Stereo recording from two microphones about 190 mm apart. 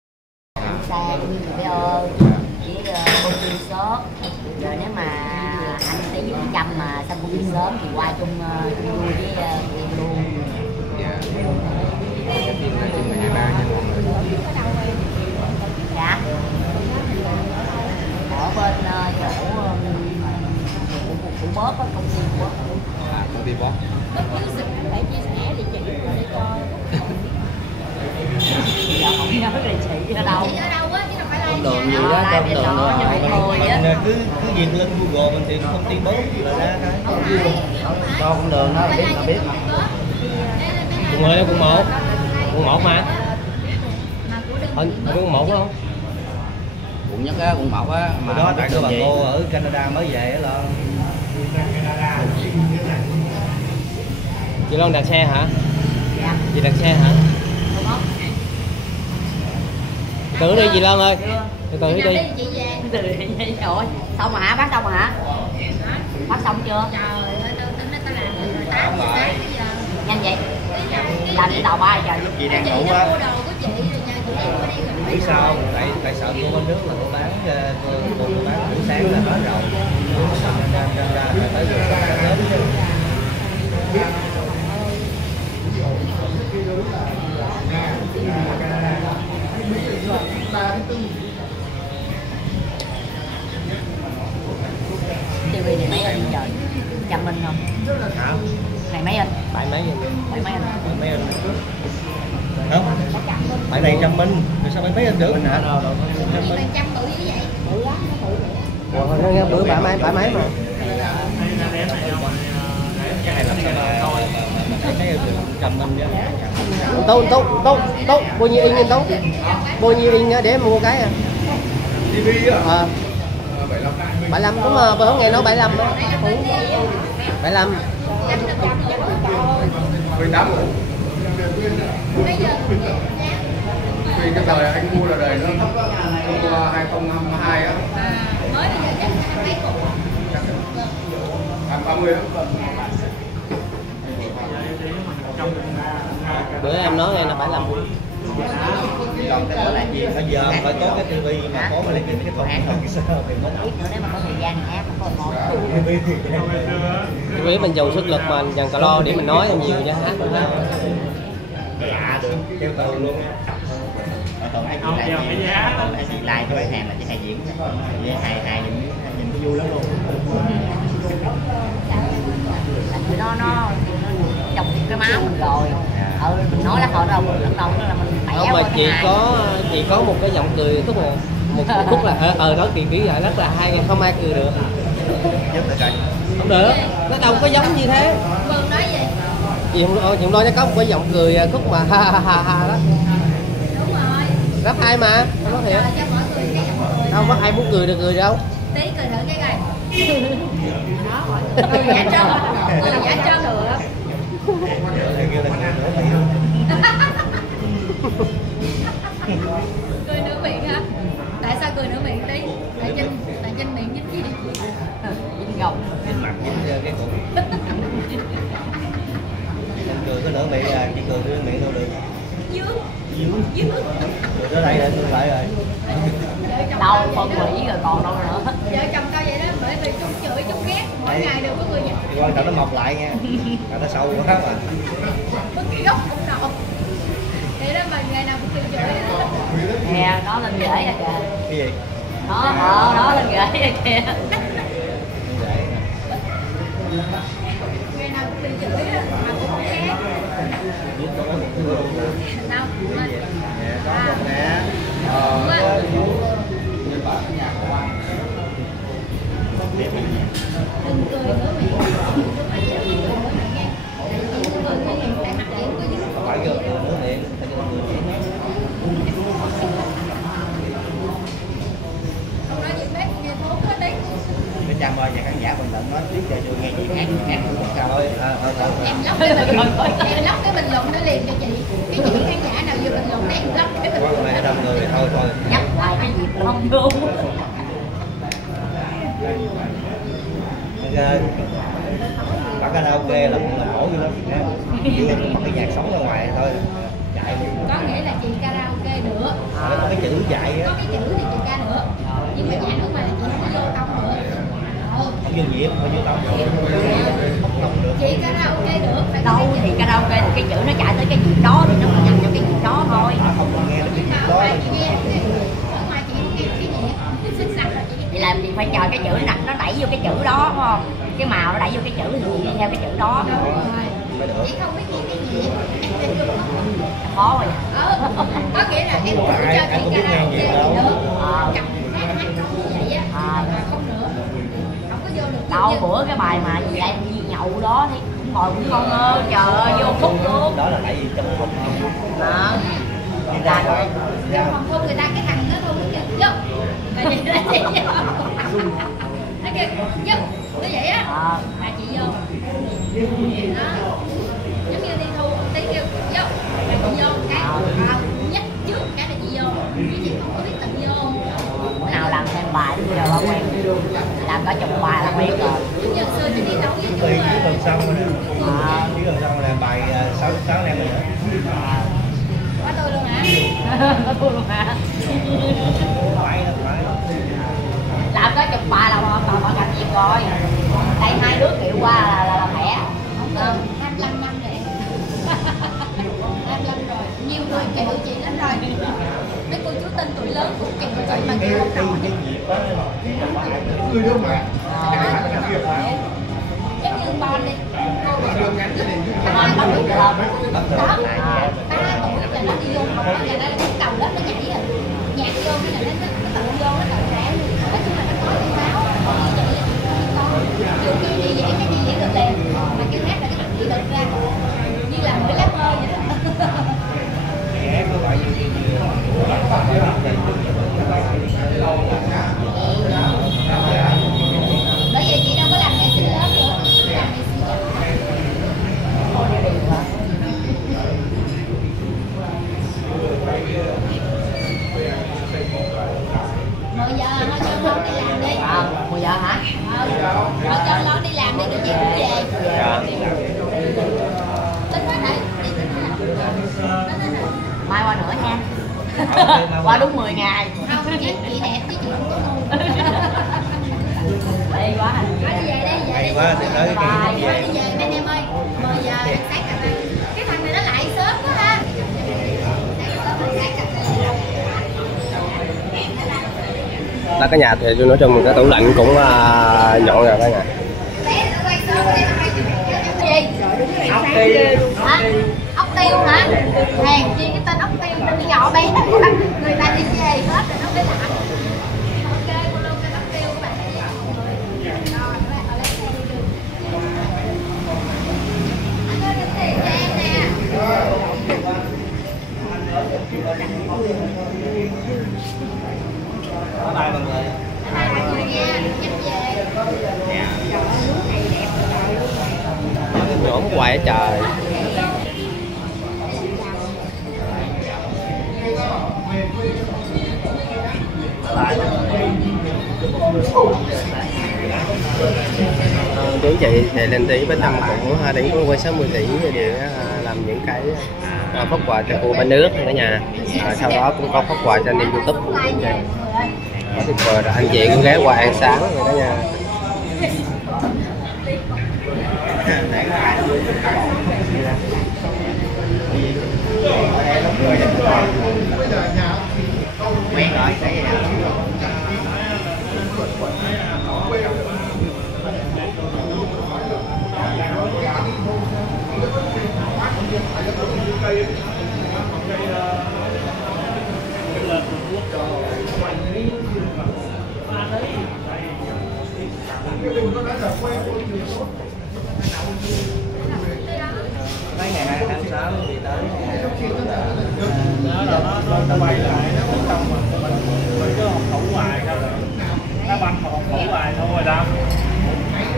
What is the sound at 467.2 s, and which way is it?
Speech, 15° left (ahead or behind).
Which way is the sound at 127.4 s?
20° left (ahead or behind).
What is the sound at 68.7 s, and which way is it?
Speech, 65° right (ahead or behind).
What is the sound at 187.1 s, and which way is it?
A woman's voice, 30° left (ahead or behind).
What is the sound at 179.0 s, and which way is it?
A woman's voice, 30° left (ahead or behind).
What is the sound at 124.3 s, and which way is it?
Speech, 20° left (ahead or behind).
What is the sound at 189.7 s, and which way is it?
Speech, 25° left (ahead or behind).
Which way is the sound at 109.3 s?
15° left (ahead or behind).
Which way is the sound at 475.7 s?
Centre (ahead or behind).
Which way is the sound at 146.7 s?
25° left (ahead or behind).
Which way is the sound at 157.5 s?
25° left (ahead or behind).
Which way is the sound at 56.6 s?
35° left (ahead or behind).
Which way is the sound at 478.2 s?
5° left (ahead or behind).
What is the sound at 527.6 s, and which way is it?
Speech, 5° left (ahead or behind).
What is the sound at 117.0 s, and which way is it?
A man's voice, 20° left (ahead or behind).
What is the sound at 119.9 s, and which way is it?
Speech, 20° left (ahead or behind).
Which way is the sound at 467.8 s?
30° left (ahead or behind).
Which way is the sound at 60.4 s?
30° left (ahead or behind).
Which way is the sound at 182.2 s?
30° left (ahead or behind).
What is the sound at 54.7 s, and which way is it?
Speech, 35° left (ahead or behind).